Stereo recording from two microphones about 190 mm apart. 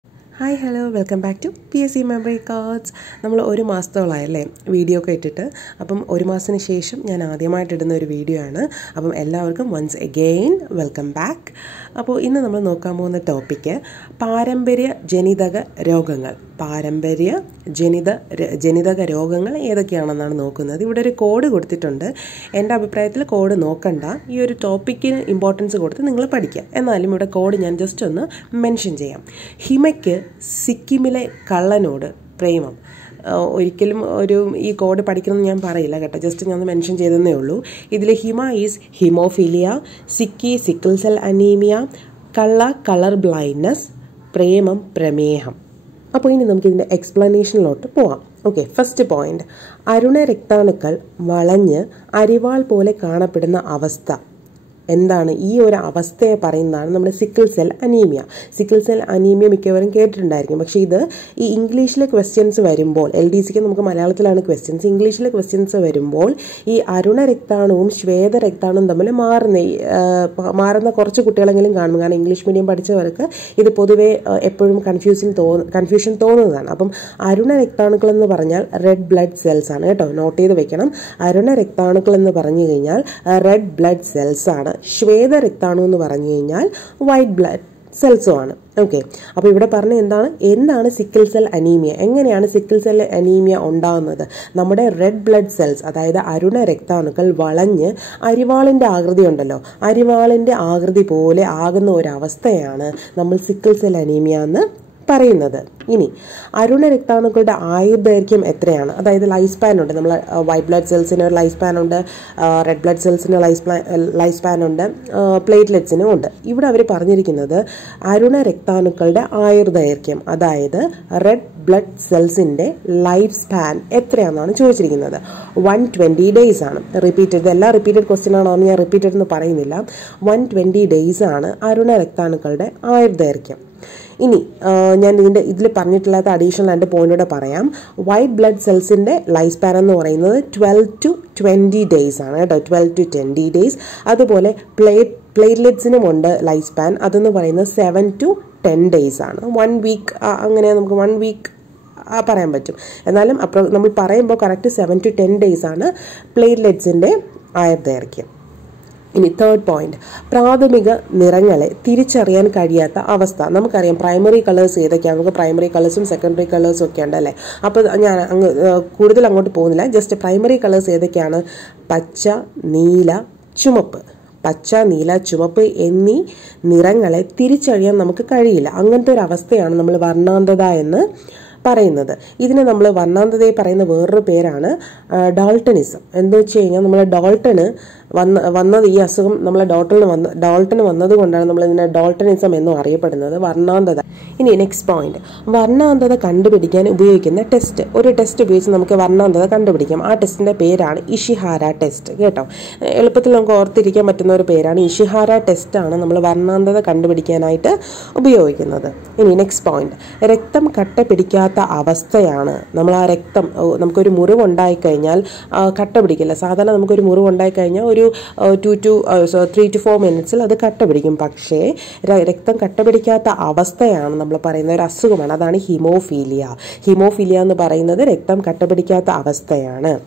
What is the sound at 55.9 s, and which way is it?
A woman's voice, 10° right (ahead or behind).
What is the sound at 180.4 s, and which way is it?
A woman's voice, 10° right (ahead or behind).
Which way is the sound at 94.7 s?
10° right (ahead or behind).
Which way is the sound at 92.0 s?
10° right (ahead or behind).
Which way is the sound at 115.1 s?
15° right (ahead or behind).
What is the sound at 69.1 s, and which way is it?
Speech, 10° left (ahead or behind).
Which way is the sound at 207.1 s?
Centre (ahead or behind).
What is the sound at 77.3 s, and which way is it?
A woman's voice, 10° right (ahead or behind).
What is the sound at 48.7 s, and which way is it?
A woman's voice, 10° left (ahead or behind).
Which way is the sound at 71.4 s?
10° right (ahead or behind).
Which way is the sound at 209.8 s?
55° right (ahead or behind).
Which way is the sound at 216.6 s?
10° right (ahead or behind).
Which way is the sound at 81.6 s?
15° right (ahead or behind).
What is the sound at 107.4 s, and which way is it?
Speech, 10° right (ahead or behind).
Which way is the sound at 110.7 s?
15° right (ahead or behind).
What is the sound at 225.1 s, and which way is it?
A woman's voice, 15° right (ahead or behind).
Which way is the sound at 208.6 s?
20° right (ahead or behind).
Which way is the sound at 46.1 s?
10° right (ahead or behind).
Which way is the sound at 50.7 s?
15° right (ahead or behind).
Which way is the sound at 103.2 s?
10° right (ahead or behind).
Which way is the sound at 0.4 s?
20° right (ahead or behind).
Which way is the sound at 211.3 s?
15° right (ahead or behind).